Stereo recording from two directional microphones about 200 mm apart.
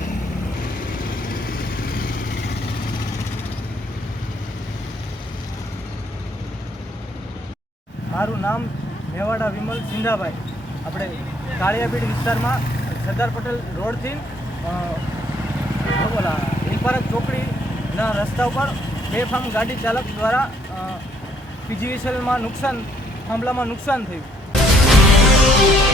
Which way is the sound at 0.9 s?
45° left (ahead or behind).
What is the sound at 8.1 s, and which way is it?
Speech, 10° left (ahead or behind).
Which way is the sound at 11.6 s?
10° left (ahead or behind).